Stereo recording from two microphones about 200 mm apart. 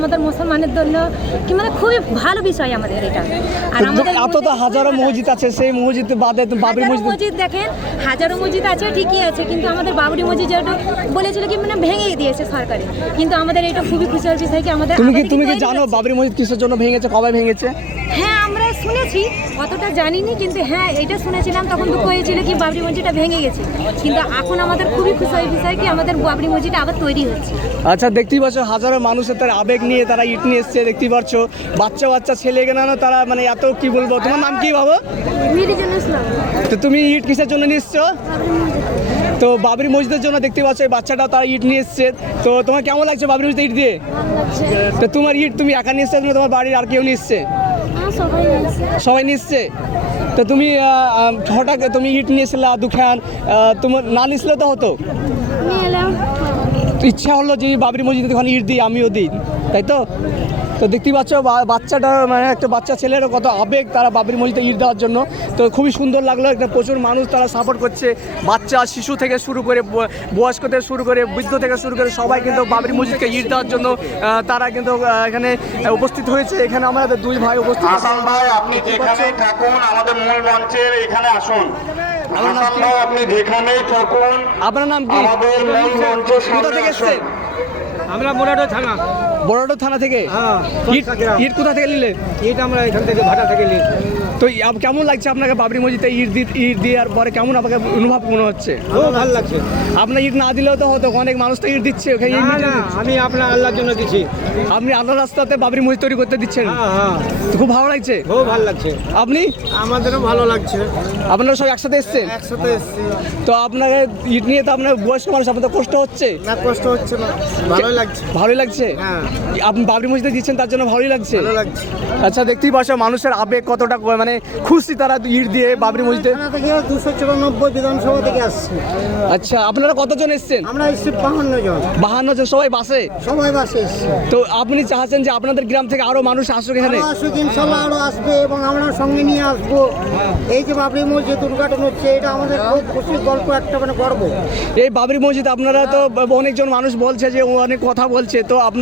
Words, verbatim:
আমাদের মুসলমানের জন্য কি মানে খুবই ভালো বিষয় আমাদের এটা। আর আমাদের এত তো হাজারো মসজিদ আছে, সেই মসজিদ বাদে বাবরি মসজিদ দেখেন, হাজারো মসজিদ আছে ঠিকই আছে, কিন্তু আমাদের বাবরি মসজিদ যেটা বলেছিল কি মানে ভেঙে দিয়েছে সরকারে, কিন্তু আমাদের এটা খুবই খুশির বিষয় কি আমাদের। তুমি কি তুমি কি জানো বাবরি মসজিদ কিসের জন্য ভেঙেছে, কবে ভেঙেছে? হ্যাঁ আমরা শুনেছি, অতটা জানিনি, কিন্তু হ্যাঁ এটা শুনেছিলাম, তখন দুঃখ হয়েছিল কি বাবরি মসজিদটা ভেঙে গেছে, কিন্তু এখন আমাদের খুবই খুশির বিষয় কি আমাদের বাবরি মসজিদ আবার তৈরি হচ্ছে। আচ্ছা দেখতেই পাচ্ছ হাজারো মানুষের তার আবেগ নিয়ে তারা ইট নিয়ে এসছে, দেখতেই পাচ্ছ বাচ্চা বাচ্চা ছেলে কেন তারা মানে এত কি বলবো। তোমার নাম কি বাবু? তো তুমি ইট কিসের জন্য নিয়ে এসছো? তো বাবরি মসজিদের জন্য দেখতে পাচ্ছ এই বাচ্চাটা তারা ইট নিয়ে এসছে। তো তোমার কেমন লাগছে বাবরি মসজিদে ইট দিয়ে? তো তোমার ইট তুমি একা নিয়ে এসছো, তোমার বাড়ির আর কেউ নিয়ে এসছে? সবাই নিয়ে এসছে। তো তুমি হঠাৎ তুমি ইট নিয়েছিলে দুখান, তোমার না নিয়েছিলে তো হতো, ইচ্ছা হলো যে বাবরি মসজিদে ওখানে ইট দিই আমিও দিই, তাই তো? তো দেখতেই পাচ্ছ বাচ্চাটা মানে একটা বাচ্চা ছেলেরও কত আবেগ তারা বাবরি মসজিদে ইট দেওয়ার জন্য। তো খুবই সুন্দর লাগলো, একটা প্রচুর মানুষ তারা সাপোর্ট করছে, বাচ্চা শিশু থেকে শুরু করে বয়স্ক থেকে শুরু করে বৃদ্ধ থেকে শুরু করে সবাই কিন্তু বাবরি মসজিদকে ইট দেওয়ার জন্য তারা কিন্তু এখানে উপস্থিত হয়েছে। এখানে আমাদের দুই ভাই উপস্থিত। হাসান ভাই আপনি যেখানেই থাকুন আমাদের মূল মঞ্চের এখানে আসুন। হাসান ভাই আপনি যেখানেই থাকুন। আপনার নাম কি? আমাদের মূল মঞ্চের কোথা থেকে এসেছেন? আমরা বড়াডো থানা। বড়াডো থানা থেকে? হ্যাঁ। ইট কোথা থেকে নিলেন? ইট আমরা এখান থেকে ভাটা থেকে নিই। তো কেমন লাগছে আপনাকে বাবরি মসজিদে ইট দিয়ে ইট দেওয়ার পরে কেমন আপনাকে অনুভব মনে হচ্ছে? খুব ভালো লাগছে। আপনার ইট না দিলেও তো হতো, অনেক মানুষ তো ইট দিচ্ছে ওখানে। আমি আপনার আল্লাহর জন্য দিচ্ছি। আপনি আল্লাহর রাস্তাতে বাবরি মসজিদ তৈরি করতে দিচ্ছেন? হ্যাঁ। খুব ভালো লাগছে? খুব ভালো লাগছে। আপনি? আমাদেরও ভালো লাগছে। আপনারা সব একসাথে এসেছেন? একসাথে এসেছি। তো আপনাকে ইট নিয়ে তো আপনার বয়স্ক মানুষ, আপনার তো কষ্ট হচ্ছে? না কষ্ট হচ্ছে না, ভালোই লাগছে। ভালোই লাগছে? হ্যাঁ। আপনি বাবরি মসজিদে দিচ্ছেন তার জন্য ভালোই লাগছে? ভালো লাগছে। আচ্ছা দেখতেই পাচ্ছ মানুষের আবেগ কতটা মানে খুশি তারা ইট দিয়ে বাবরি মসজিদে। দুশো চুরানব্বই বিধানসভা থেকে আসছে। আচ্ছা আপনারা কতজন এসেছেন? আমরা এসেছি বাহান্ন জন। বাহান্ন জন সবাই বাসে? সবাই বাসে এসেছে। তো আপনি চাচ্ছেন যে আপনাদের গ্রাম থেকে আরো মানুষ আসুক এখানে? আসুক, ইনশাআল্লাহ আরো আসবে এবং আমরা সঙ্গে নিয়ে আসবো। এই যে বাবরি মসজিদ উদ্ঘাটন হচ্ছে এটা আমাদের খুব খুশির গল্প, একটা মানে গর্ব। এই বাবরি মসজিদ আপনারা তো অনেকজন মানুষ বলছে যে অনেক কথা বলছে, তো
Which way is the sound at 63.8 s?
30° right (ahead or behind).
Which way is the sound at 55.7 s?
15° right (ahead or behind).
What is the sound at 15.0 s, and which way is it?
Speech, 35° right (ahead or behind).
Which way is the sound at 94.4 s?
40° right (ahead or behind).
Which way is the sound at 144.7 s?
30° right (ahead or behind).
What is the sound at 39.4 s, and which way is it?
Speech, 35° right (ahead or behind).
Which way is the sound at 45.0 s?
35° right (ahead or behind).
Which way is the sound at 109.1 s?
30° right (ahead or behind).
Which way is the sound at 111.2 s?
25° right (ahead or behind).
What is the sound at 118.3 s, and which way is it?
A man's voice, 35° right (ahead or behind).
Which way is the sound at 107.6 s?
45° right (ahead or behind).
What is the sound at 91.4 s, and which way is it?
Speech, 45° right (ahead or behind).